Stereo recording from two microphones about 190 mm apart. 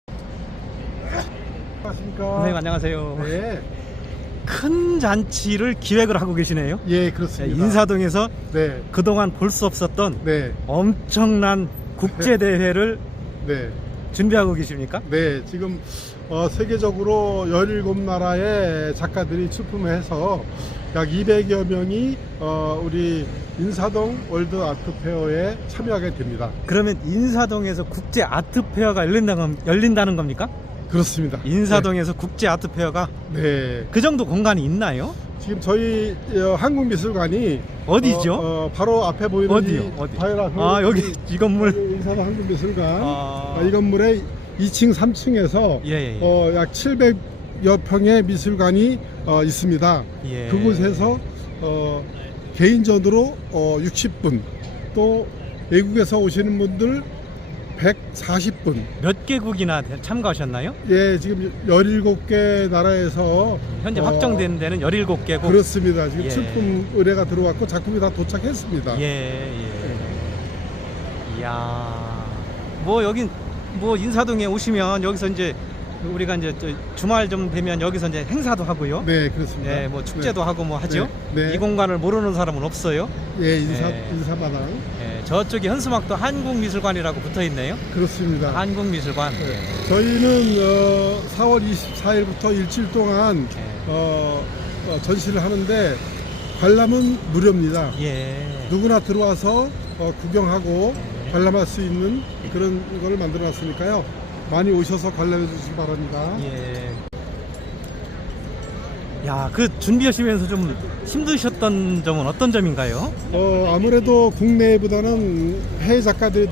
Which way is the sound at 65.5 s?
65° left (ahead or behind).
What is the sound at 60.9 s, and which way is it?
Speech, 70° left (ahead or behind).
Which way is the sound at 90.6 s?
70° left (ahead or behind).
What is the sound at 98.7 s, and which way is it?
Speech, 65° left (ahead or behind).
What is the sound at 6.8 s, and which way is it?
Speech, centre (ahead or behind).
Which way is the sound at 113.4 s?
60° left (ahead or behind).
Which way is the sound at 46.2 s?
70° left (ahead or behind).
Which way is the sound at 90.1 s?
45° right (ahead or behind).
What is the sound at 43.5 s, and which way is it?
Speech, 60° left (ahead or behind).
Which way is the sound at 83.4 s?
60° left (ahead or behind).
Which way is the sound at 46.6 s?
70° left (ahead or behind).